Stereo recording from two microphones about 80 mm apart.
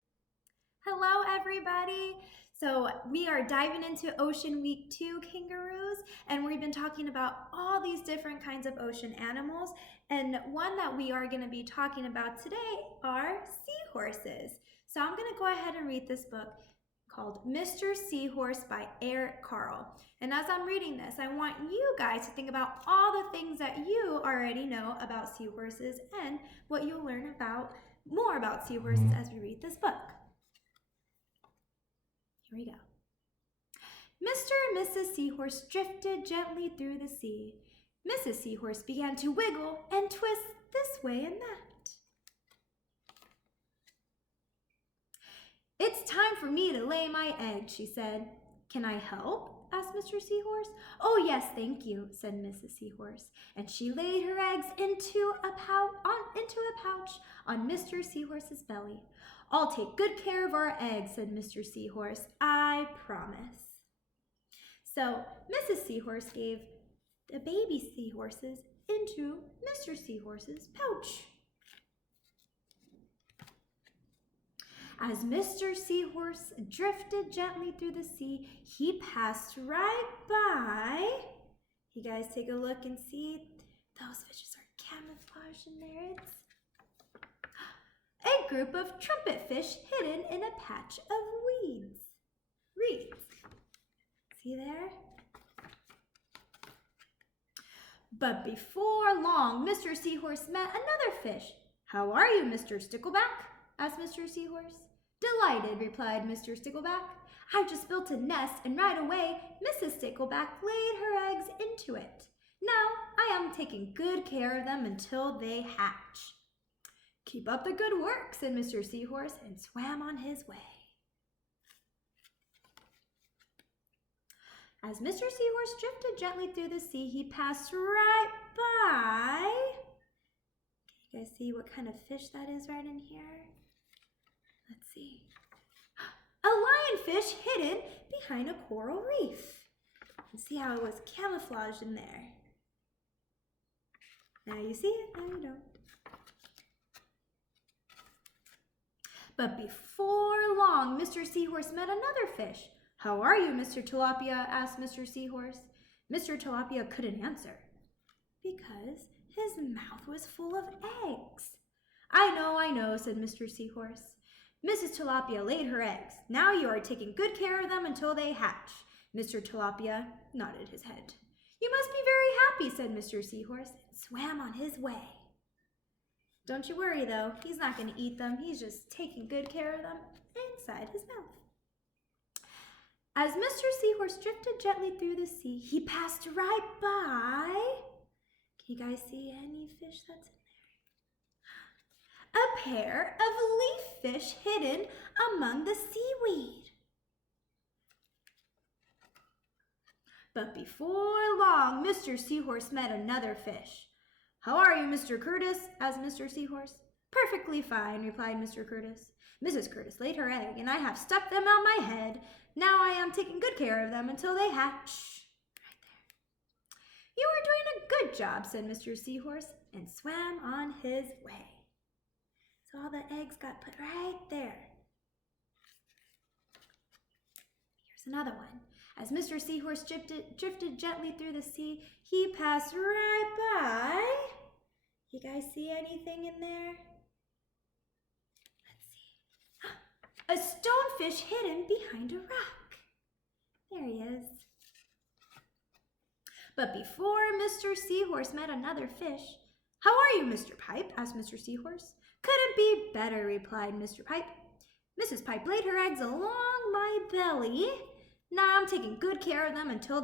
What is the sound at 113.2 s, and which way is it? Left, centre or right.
A woman's voice, left.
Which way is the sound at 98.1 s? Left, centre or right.
Left.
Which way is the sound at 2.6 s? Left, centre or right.
Left.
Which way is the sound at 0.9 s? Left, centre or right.
Centre.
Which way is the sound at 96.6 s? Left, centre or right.
Centre.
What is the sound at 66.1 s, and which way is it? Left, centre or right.
A woman's voice, left.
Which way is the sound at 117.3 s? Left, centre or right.
Left.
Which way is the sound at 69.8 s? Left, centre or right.
Left.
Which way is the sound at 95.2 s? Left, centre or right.
Centre.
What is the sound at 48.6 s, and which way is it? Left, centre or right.
A woman's voice, left.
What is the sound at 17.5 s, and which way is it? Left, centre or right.
A woman's voice, left.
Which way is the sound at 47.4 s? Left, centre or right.
Left.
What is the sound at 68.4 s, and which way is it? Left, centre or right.
Speech, left.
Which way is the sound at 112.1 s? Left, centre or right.
Left.